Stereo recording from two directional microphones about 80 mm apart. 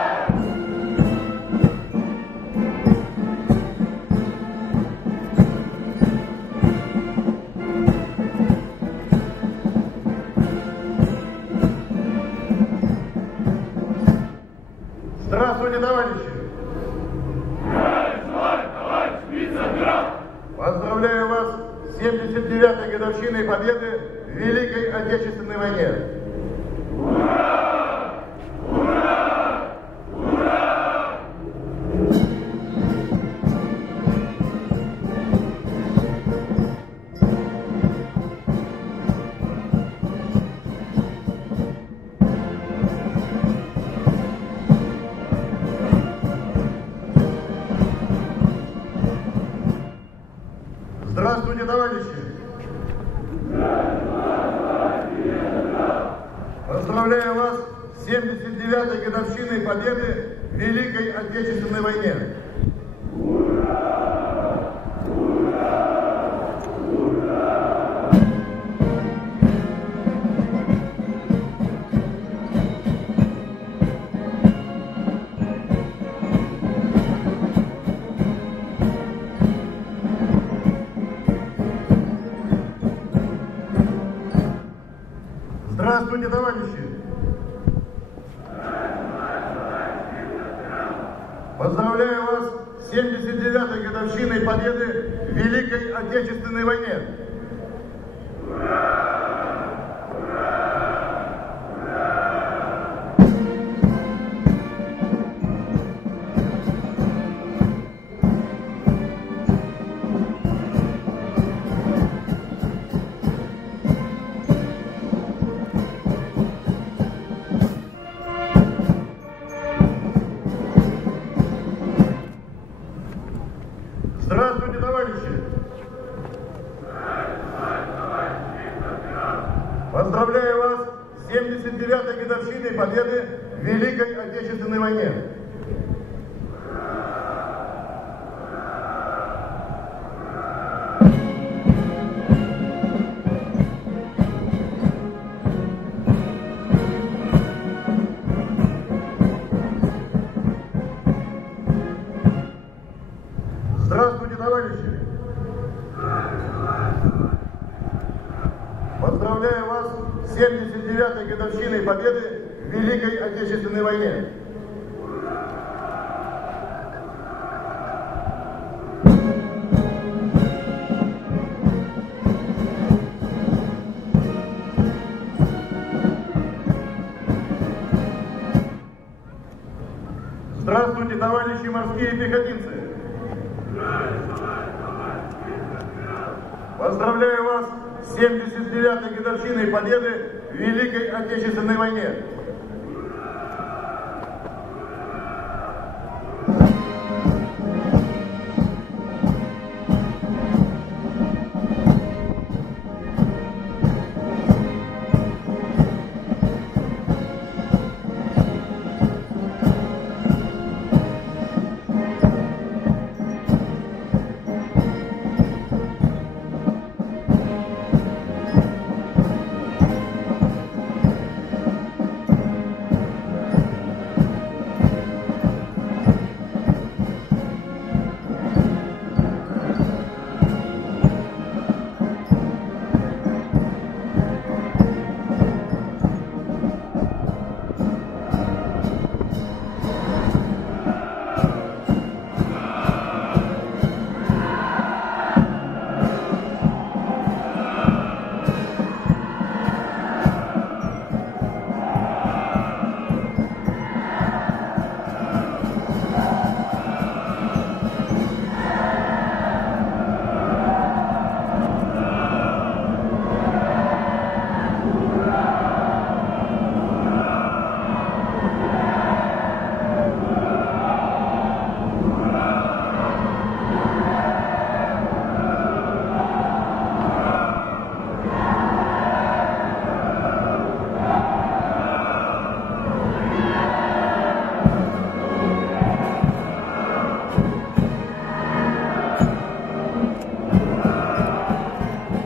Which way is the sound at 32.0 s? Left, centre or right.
Right.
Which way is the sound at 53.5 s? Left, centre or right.
Left.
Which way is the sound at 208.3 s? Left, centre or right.
Right.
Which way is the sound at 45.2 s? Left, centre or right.
Right.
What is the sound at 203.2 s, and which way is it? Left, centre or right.
Music, right.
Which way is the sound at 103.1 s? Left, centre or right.
Right.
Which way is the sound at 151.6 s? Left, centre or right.
Right.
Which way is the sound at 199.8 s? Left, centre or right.
Right.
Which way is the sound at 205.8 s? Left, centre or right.
Right.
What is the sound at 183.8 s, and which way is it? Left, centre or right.
Vehicle, left.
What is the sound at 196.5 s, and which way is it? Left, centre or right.
Music, right.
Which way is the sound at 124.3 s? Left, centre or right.
Centre.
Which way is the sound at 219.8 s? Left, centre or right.
Right.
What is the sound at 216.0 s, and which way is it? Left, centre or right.
Music, right.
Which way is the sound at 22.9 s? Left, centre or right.
Centre.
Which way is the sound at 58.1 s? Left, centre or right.
Left.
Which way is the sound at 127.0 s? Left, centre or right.
Centre.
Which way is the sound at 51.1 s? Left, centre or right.
Left.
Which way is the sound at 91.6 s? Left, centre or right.
Left.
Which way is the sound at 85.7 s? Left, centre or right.
Left.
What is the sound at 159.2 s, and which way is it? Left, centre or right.
A man's voice, left.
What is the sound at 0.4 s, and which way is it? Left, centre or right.
Music, right.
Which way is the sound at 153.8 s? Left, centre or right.
Left.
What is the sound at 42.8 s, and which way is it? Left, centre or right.
Music, right.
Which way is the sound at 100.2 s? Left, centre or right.
Centre.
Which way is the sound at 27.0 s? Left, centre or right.
Centre.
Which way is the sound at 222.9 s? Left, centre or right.
Right.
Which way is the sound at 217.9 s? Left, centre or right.
Right.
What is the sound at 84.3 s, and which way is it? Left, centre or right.
Music, right.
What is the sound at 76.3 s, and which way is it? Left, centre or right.
Music, centre.